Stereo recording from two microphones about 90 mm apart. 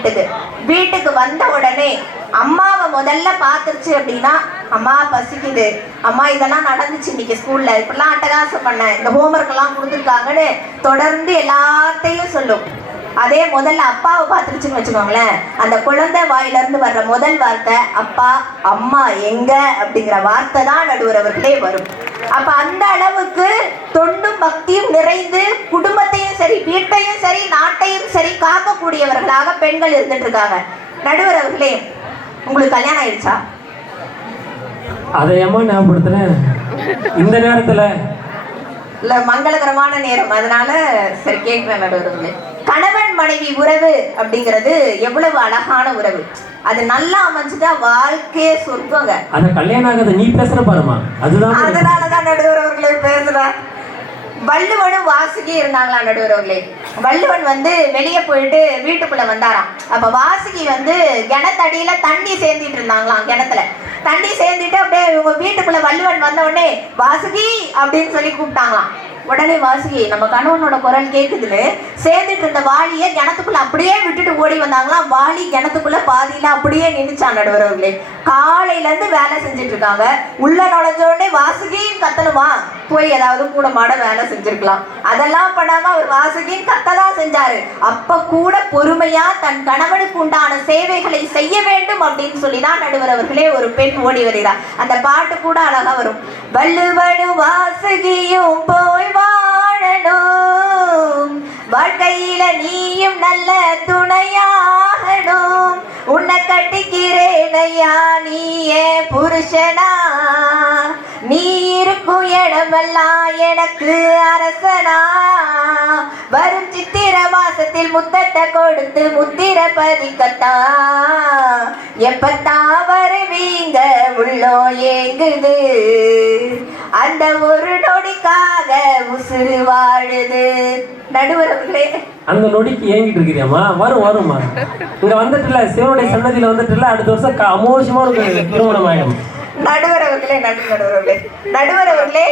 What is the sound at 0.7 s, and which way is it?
A woman's voice, 40° right (ahead or behind).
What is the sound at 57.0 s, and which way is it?
A woman's voice, 30° right (ahead or behind).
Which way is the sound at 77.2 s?
20° right (ahead or behind).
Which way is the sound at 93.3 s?
20° right (ahead or behind).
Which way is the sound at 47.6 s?
20° right (ahead or behind).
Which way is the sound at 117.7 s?
15° right (ahead or behind).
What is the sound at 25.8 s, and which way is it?
A woman's voice, 20° right (ahead or behind).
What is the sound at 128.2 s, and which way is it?
Child singing, 25° right (ahead or behind).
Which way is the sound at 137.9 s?
Centre (ahead or behind).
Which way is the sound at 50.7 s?
15° right (ahead or behind).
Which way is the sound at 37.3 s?
25° right (ahead or behind).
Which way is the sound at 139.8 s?
40° right (ahead or behind).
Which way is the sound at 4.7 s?
20° right (ahead or behind).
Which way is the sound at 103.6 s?
20° right (ahead or behind).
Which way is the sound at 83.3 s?
15° right (ahead or behind).